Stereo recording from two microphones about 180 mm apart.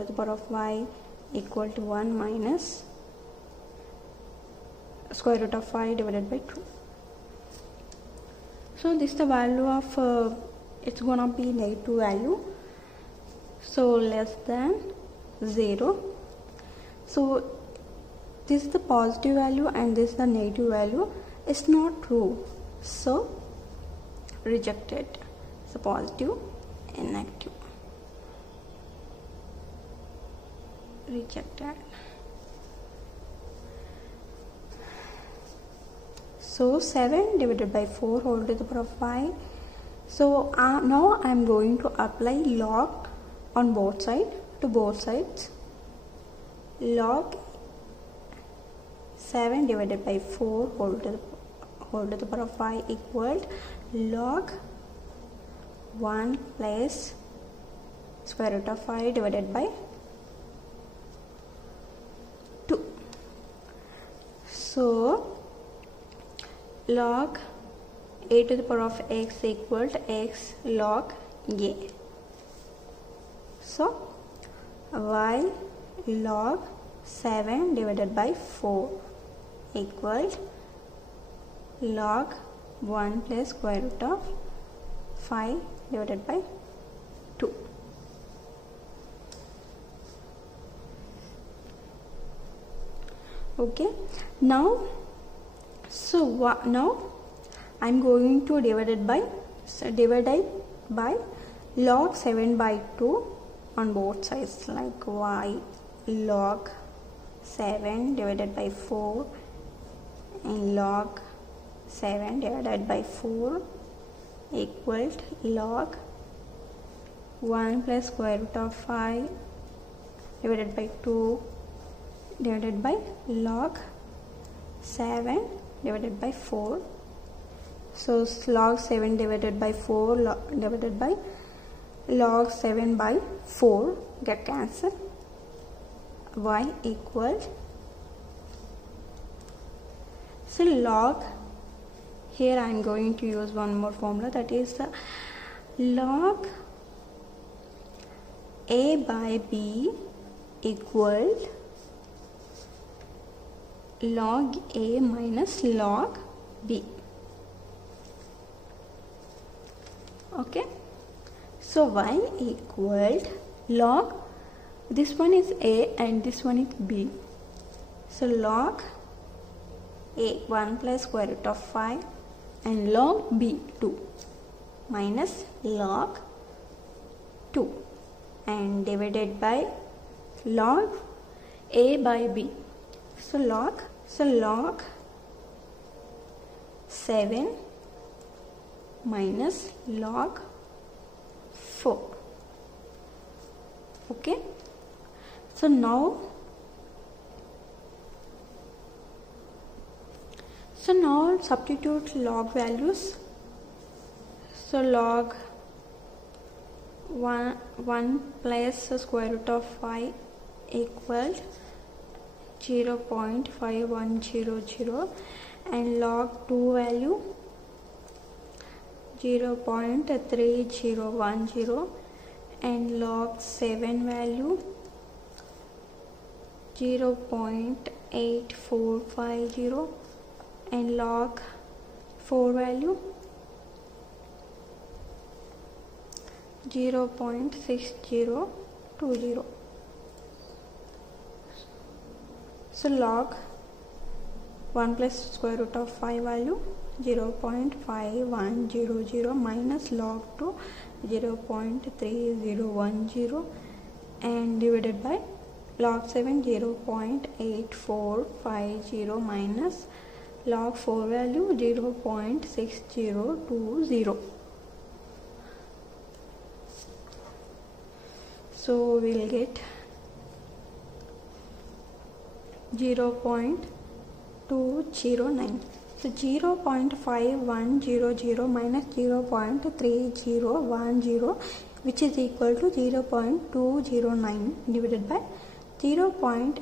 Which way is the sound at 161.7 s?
10° left (ahead or behind).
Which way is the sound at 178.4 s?
10° left (ahead or behind).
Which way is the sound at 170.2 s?
15° left (ahead or behind).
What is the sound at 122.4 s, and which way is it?
A woman's voice, 10° left (ahead or behind).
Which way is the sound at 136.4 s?
15° left (ahead or behind).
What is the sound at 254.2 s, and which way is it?
A woman's voice, 10° left (ahead or behind).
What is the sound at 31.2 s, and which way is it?
A woman's voice, 10° left (ahead or behind).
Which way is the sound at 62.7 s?
15° left (ahead or behind).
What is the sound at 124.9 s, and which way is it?
A woman's voice, 10° left (ahead or behind).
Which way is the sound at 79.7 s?
15° left (ahead or behind).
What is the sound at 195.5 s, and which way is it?
A woman's voice, 10° left (ahead or behind).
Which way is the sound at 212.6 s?
5° left (ahead or behind).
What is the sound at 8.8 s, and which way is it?
A woman's voice, 5° left (ahead or behind).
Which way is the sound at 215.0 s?
10° left (ahead or behind).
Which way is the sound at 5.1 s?
10° left (ahead or behind).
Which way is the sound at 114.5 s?
10° left (ahead or behind).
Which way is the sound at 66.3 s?
5° left (ahead or behind).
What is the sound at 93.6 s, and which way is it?
A woman's voice, 15° left (ahead or behind).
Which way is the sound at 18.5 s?
15° left (ahead or behind).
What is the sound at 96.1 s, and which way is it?
A woman's voice, 10° left (ahead or behind).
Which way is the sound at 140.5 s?
10° left (ahead or behind).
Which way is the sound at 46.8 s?
15° left (ahead or behind).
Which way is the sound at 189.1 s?
5° left (ahead or behind).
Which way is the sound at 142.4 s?
5° left (ahead or behind).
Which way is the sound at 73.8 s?
15° left (ahead or behind).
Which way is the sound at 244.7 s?
10° left (ahead or behind).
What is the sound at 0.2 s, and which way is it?
A woman's voice, 10° left (ahead or behind).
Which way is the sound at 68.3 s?
5° left (ahead or behind).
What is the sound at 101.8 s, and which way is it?
A woman's voice, 15° left (ahead or behind).